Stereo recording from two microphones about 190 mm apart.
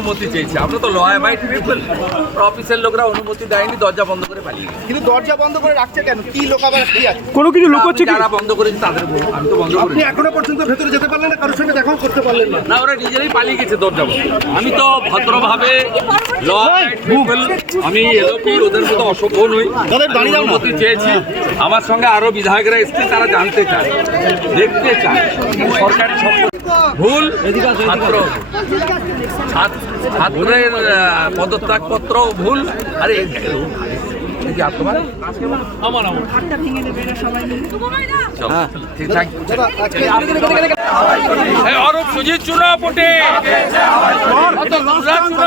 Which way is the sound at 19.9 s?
40° right (ahead or behind).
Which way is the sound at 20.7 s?
10° right (ahead or behind).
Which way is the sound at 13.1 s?
20° right (ahead or behind).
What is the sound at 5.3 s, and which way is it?
A man's voice, 65° right (ahead or behind).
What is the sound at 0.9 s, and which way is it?
A man's voice, 10° right (ahead or behind).